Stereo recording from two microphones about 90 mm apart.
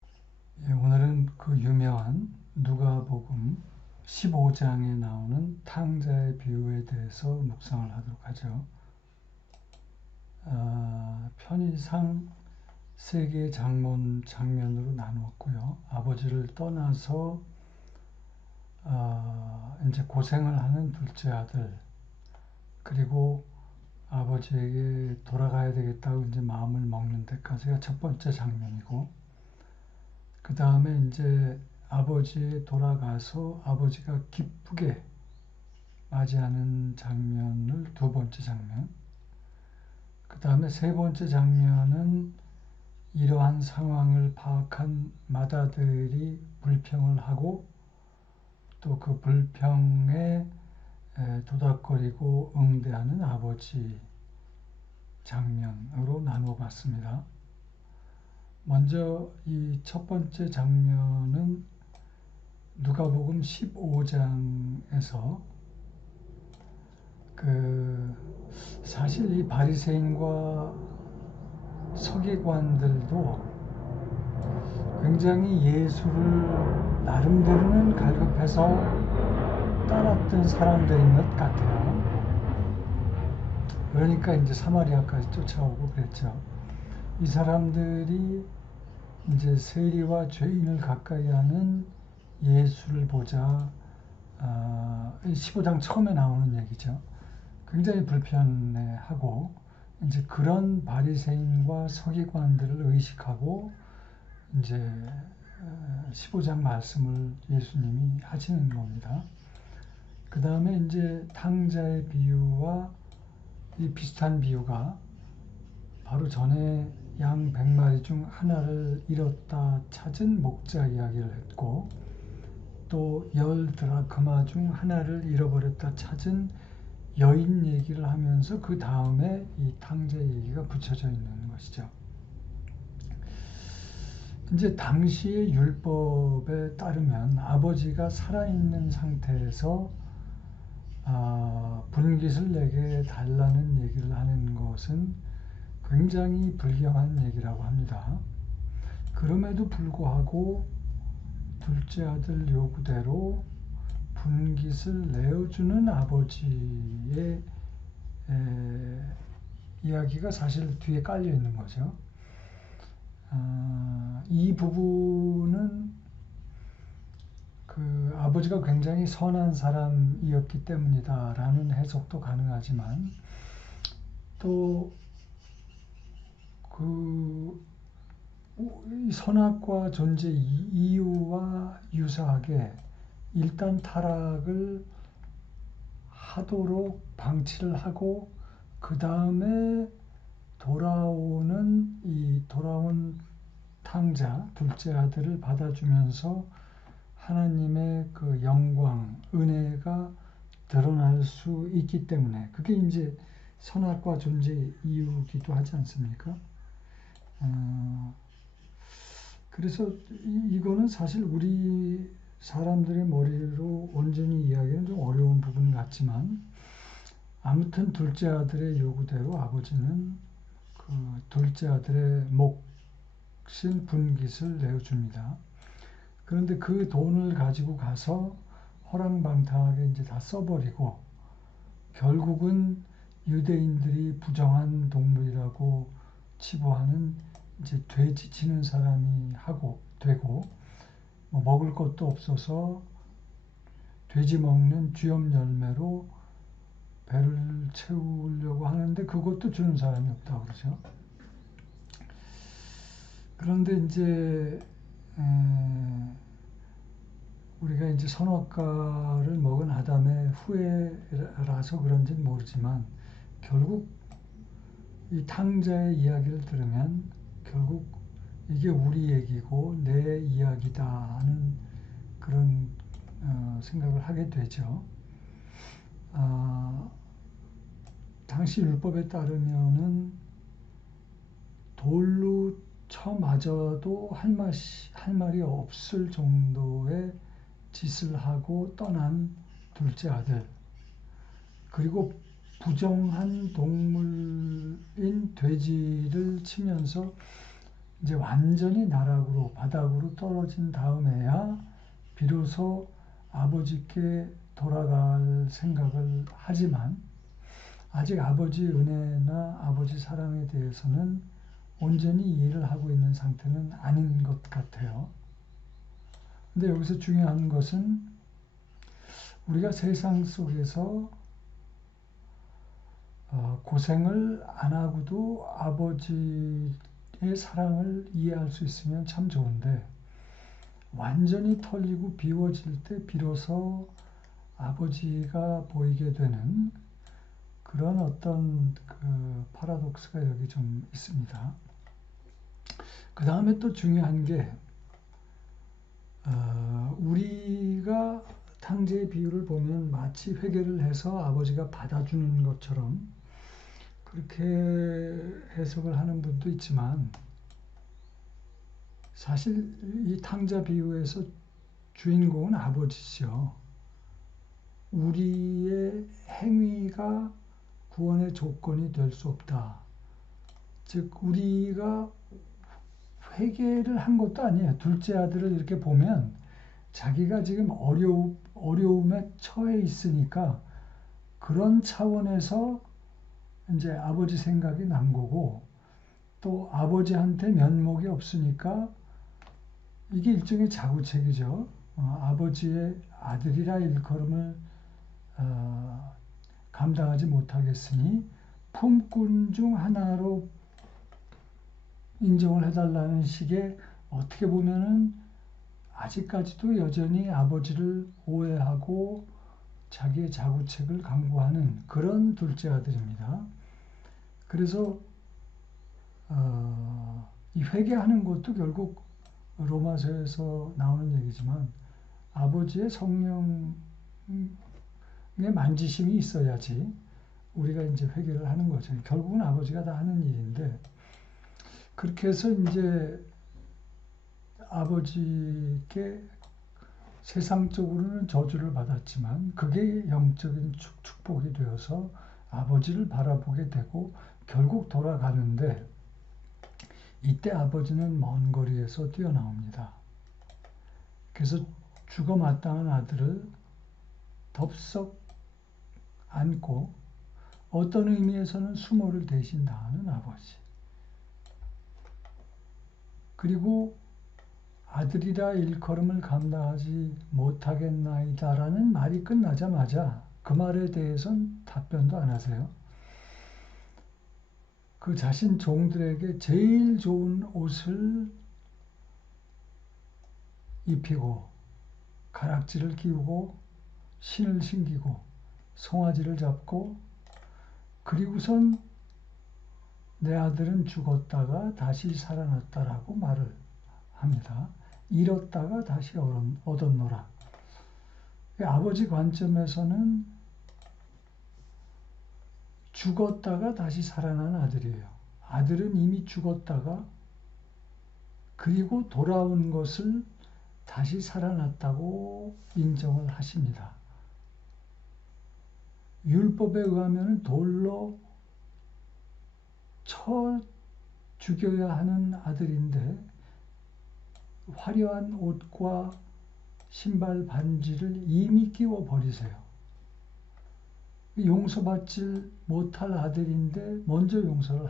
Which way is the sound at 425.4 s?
10° left (ahead or behind).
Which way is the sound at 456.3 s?
10° left (ahead or behind).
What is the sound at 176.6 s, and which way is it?
Speech, 15° left (ahead or behind).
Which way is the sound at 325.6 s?
15° left (ahead or behind).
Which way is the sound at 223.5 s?
10° left (ahead or behind).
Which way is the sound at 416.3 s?
15° left (ahead or behind).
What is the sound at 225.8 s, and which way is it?
Speech, 10° left (ahead or behind).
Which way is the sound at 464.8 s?
15° left (ahead or behind).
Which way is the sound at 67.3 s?
15° left (ahead or behind).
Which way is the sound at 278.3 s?
10° left (ahead or behind).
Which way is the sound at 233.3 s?
15° left (ahead or behind).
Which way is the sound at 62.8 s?
15° left (ahead or behind).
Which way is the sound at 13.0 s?
15° left (ahead or behind).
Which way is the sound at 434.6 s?
15° left (ahead or behind).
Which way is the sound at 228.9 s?
15° left (ahead or behind).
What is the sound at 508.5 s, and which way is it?
Speech, 10° left (ahead or behind).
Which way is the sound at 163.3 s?
15° left (ahead or behind).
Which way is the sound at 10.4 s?
15° left (ahead or behind).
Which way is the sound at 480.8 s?
15° left (ahead or behind).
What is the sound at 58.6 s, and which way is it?
Speech, 15° left (ahead or behind).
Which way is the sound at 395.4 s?
15° left (ahead or behind).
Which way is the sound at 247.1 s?
15° left (ahead or behind).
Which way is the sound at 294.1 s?
5° left (ahead or behind).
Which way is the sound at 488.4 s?
20° left (ahead or behind).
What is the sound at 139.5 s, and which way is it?
Speech, 5° left (ahead or behind).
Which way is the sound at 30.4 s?
15° left (ahead or behind).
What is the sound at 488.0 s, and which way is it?
Speech, 15° left (ahead or behind).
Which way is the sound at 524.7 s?
15° left (ahead or behind).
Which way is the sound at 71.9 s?
15° left (ahead or behind).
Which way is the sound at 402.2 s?
15° left (ahead or behind).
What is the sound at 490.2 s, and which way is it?
Speech, 15° left (ahead or behind).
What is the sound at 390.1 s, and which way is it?
Speech, 15° left (ahead or behind).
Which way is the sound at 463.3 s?
10° left (ahead or behind).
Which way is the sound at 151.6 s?
15° left (ahead or behind).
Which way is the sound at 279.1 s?
10° left (ahead or behind).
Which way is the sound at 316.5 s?
15° left (ahead or behind).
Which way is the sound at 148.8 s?
15° left (ahead or behind).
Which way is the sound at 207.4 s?
10° left (ahead or behind).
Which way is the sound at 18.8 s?
15° left (ahead or behind).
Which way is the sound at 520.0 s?
15° left (ahead or behind).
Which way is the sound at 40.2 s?
15° left (ahead or behind).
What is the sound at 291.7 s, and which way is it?
Speech, 10° left (ahead or behind).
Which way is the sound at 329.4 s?
15° left (ahead or behind).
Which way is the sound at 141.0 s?
10° left (ahead or behind).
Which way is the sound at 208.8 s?
10° left (ahead or behind).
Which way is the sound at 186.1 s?
15° left (ahead or behind).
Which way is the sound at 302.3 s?
20° left (ahead or behind).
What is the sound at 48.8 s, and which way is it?
Speech, 15° left (ahead or behind).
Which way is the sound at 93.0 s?
15° left (ahead or behind).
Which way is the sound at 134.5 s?
15° left (ahead or behind).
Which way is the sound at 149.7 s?
15° left (ahead or behind).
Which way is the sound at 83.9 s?
15° left (ahead or behind).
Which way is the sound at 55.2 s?
15° left (ahead or behind).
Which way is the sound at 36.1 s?
15° left (ahead or behind).